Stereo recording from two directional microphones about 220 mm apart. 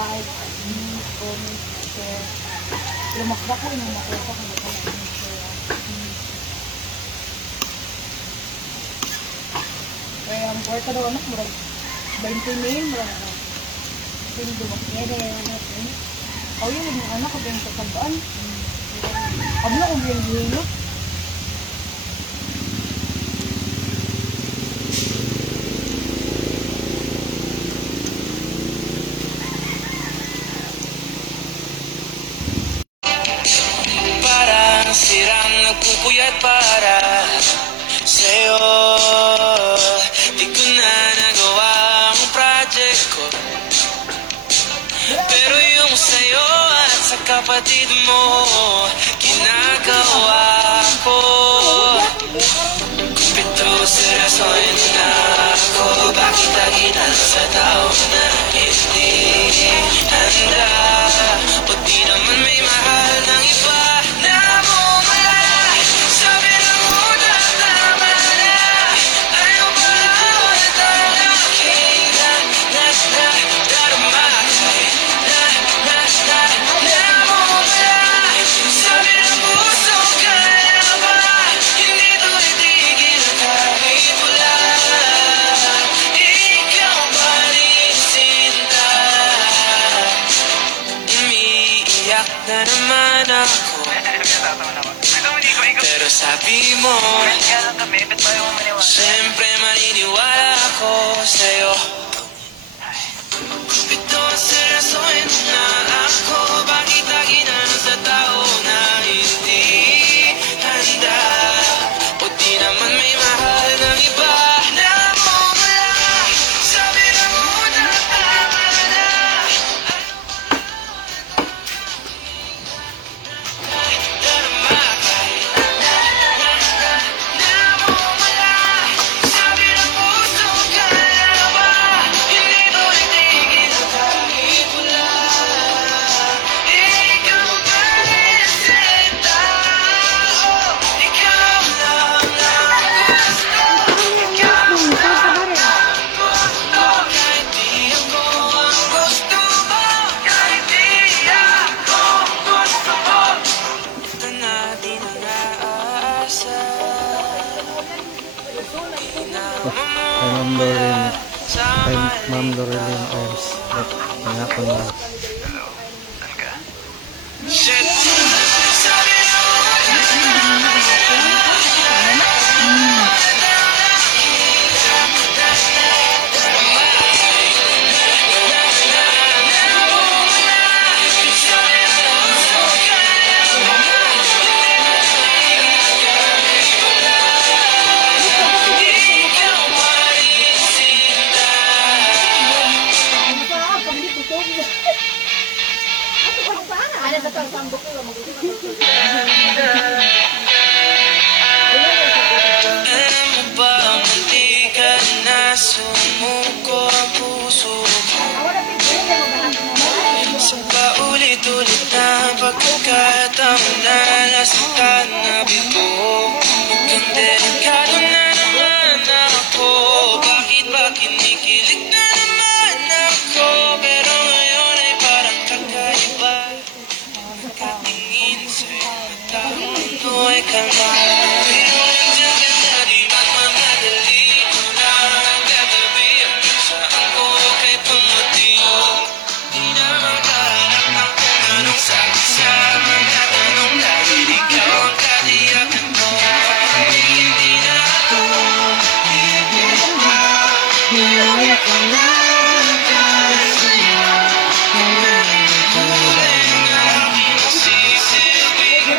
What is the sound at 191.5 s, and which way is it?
Music, 40° right (ahead or behind).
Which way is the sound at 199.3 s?
40° right (ahead or behind).